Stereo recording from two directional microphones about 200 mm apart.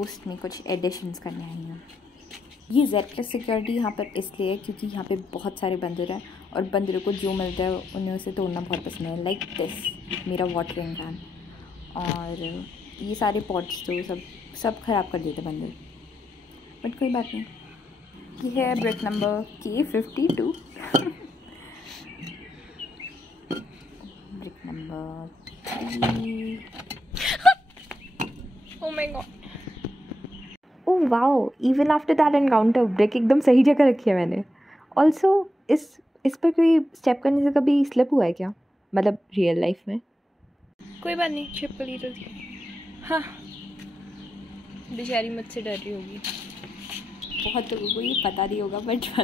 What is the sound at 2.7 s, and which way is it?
Speech, 25° left (ahead or behind).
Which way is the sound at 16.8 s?
20° left (ahead or behind).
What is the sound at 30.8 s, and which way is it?
A woman's voice, centre (ahead or behind).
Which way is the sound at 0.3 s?
20° left (ahead or behind).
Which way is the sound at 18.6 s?
10° left (ahead or behind).